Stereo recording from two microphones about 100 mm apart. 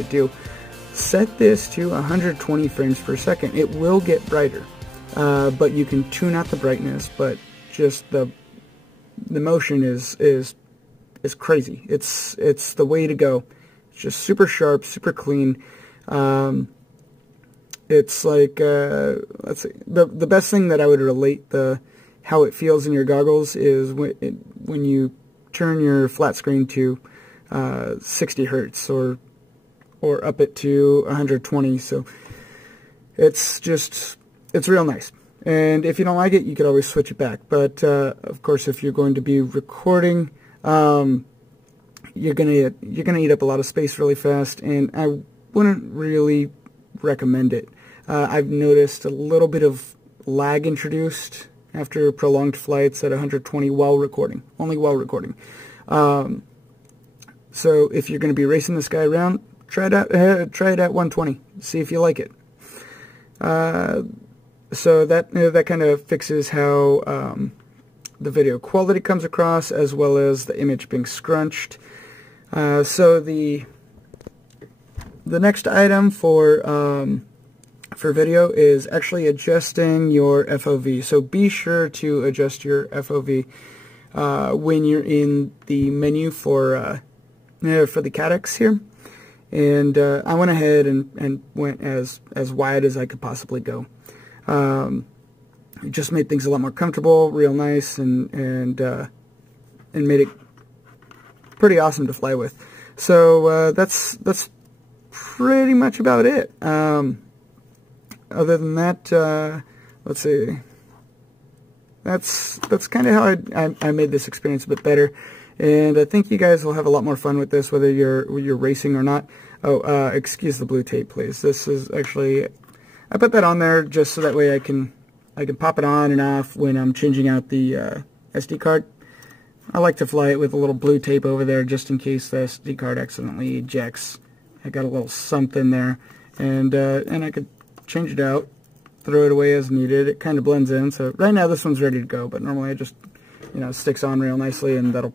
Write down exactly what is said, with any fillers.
do. Set this to one hundred twenty frames per second. It will get brighter, uh, but you can tune out the brightness. But just the the motion is is is crazy. It's it's the way to go. It's just super sharp, super clean. Um, it's like uh, let's see. The the best thing that I would relate the how it feels in your goggles is when it, when you turn your flat screen to uh, sixty hertz or or up it to one hundred twenty. So it's just it's real nice. And if you don't like it, you could always switch it back. But uh, of course, if you're going to be recording, um, you're gonna you're gonna eat up a lot of space really fast, and I wouldn't really recommend it. Uh, I've noticed a little bit of lag introduced after prolonged flights at one hundred twenty while recording, only while recording. Um, so if you're going to be racing this guy around, try it out. Uh, try it at one twenty. See if you like it. Uh, so that uh, that kind of fixes how um, the video quality comes across, as well as the image being scrunched. Uh, so the the next item for um, for video is actually adjusting your F O V. So be sure to adjust your F O V uh, when you're in the menu for uh, for the cadecs here. And uh, I went ahead and, and went as as wide as I could possibly go. Um, it just made things a lot more comfortable, real nice, and and uh, and made it pretty awesome to fly with. So uh, that's that's pretty much about it. Um, other than that, uh, let's see. That's that's kind of how I, I I made this experience a bit better, and I think you guys will have a lot more fun with this, whether you're you're racing or not. Oh, uh, excuse the blue tape, please. This is actually, I put that on there just so that way I can I can pop it on and off when I'm changing out the uh, S D card. I like to fly it with a little blue tape over there just in case the S D card accidentally ejects. I got a little something there, and uh, and I could change it out, throw it away as needed. It kind of blends in. So right now this one's ready to go, but normally it just, you know, sticks on real nicely, and that'll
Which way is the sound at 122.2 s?
5° right (ahead or behind).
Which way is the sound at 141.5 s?
25° right (ahead or behind).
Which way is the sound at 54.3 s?
45° right (ahead or behind).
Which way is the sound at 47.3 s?
25° right (ahead or behind).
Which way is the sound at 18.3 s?
35° right (ahead or behind).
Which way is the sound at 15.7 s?
20° right (ahead or behind).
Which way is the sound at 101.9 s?
20° right (ahead or behind).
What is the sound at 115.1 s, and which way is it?
Speech, 25° right (ahead or behind).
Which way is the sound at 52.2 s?
Centre (ahead or behind).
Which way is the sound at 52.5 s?
10° right (ahead or behind).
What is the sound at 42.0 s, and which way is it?
Speech, 40° right (ahead or behind).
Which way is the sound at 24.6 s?
50° right (ahead or behind).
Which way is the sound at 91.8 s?
25° right (ahead or behind).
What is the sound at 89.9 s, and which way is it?
Speech, 40° right (ahead or behind).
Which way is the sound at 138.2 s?
5° right (ahead or behind).